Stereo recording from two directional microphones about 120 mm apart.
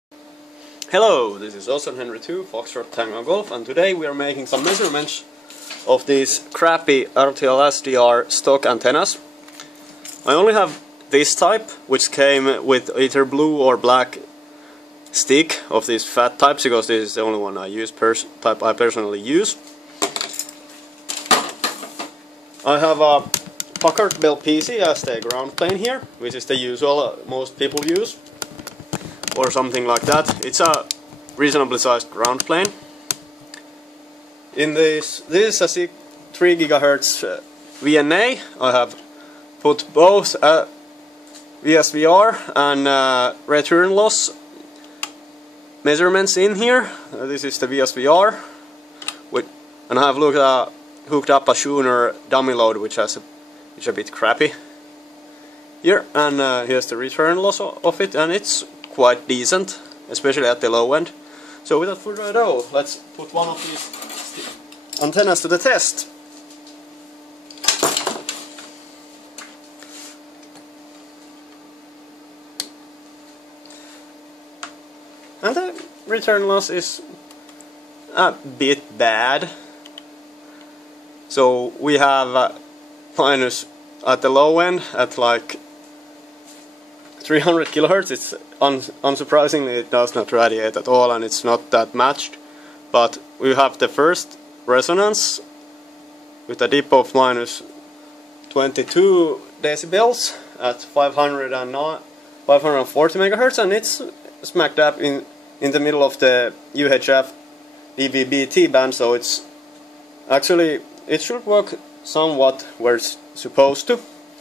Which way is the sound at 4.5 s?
70° left (ahead or behind).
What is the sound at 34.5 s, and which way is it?
Speech, 10° right (ahead or behind).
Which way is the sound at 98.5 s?
55° left (ahead or behind).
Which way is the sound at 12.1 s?
5° left (ahead or behind).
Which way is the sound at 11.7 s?
20° left (ahead or behind).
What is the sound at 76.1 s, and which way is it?
Speech, 25° left (ahead or behind).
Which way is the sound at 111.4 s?
40° left (ahead or behind).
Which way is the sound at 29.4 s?
10° right (ahead or behind).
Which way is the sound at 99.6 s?
5° left (ahead or behind).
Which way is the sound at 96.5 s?
5° left (ahead or behind).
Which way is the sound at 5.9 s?
10° right (ahead or behind).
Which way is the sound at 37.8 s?
5° right (ahead or behind).